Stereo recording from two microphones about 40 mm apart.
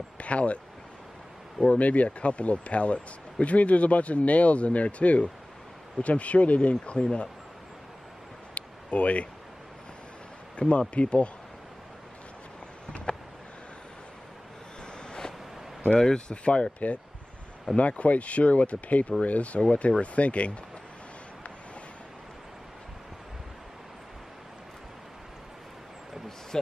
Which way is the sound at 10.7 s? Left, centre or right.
Left.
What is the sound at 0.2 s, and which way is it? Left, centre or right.
Speech, left.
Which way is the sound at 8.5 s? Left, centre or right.
Left.